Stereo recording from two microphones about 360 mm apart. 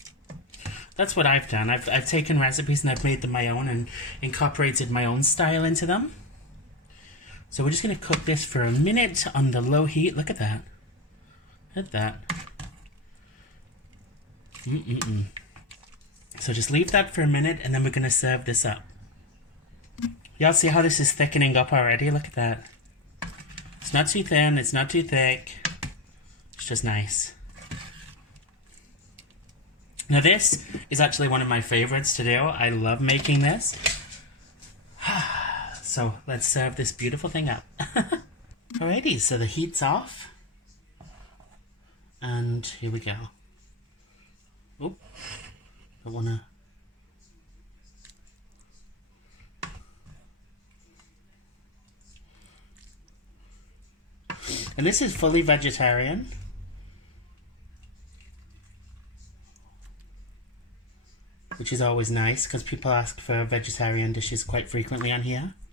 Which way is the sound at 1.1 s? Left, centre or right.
Centre.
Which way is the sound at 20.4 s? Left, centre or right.
Centre.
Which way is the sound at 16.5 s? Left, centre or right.
Centre.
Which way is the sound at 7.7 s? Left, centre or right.
Centre.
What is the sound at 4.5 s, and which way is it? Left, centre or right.
Speech, left.